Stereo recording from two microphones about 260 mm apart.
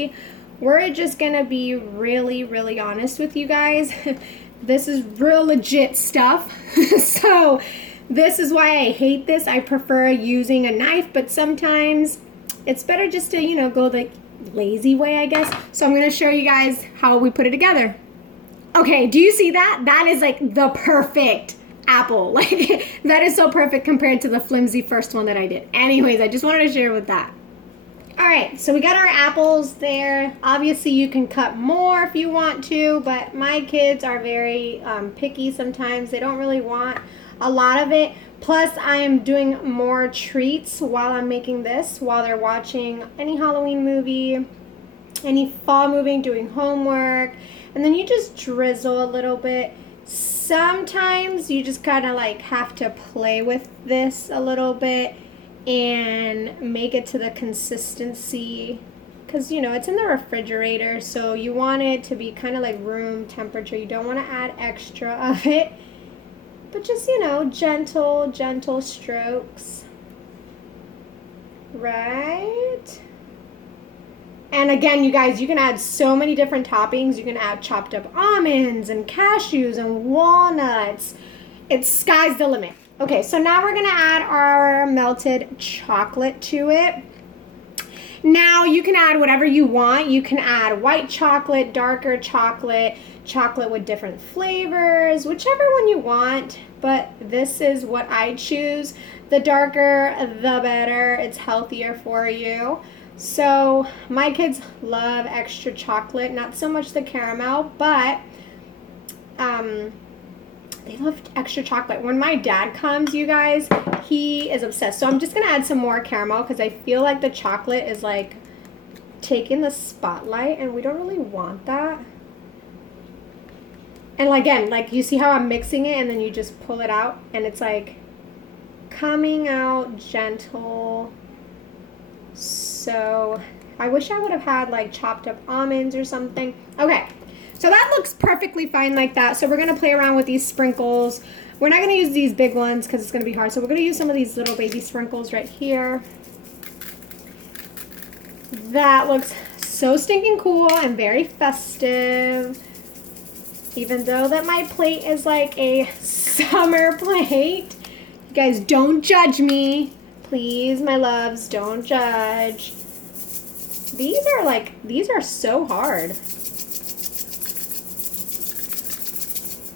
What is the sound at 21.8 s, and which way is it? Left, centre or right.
A woman's voice, right.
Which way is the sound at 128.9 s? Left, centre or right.
Centre.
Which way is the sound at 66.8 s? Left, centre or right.
Centre.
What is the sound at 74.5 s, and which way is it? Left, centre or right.
A woman's voice, centre.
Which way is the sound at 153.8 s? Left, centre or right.
Centre.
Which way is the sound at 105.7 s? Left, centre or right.
Centre.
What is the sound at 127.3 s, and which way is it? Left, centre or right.
A woman's voice, centre.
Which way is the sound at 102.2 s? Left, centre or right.
Right.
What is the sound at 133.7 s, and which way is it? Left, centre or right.
A woman's voice, centre.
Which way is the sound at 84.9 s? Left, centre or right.
Right.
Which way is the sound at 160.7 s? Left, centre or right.
Centre.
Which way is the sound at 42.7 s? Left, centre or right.
Centre.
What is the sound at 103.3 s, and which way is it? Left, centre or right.
Speech, centre.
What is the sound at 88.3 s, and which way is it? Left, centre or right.
A woman's voice, right.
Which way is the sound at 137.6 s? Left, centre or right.
Right.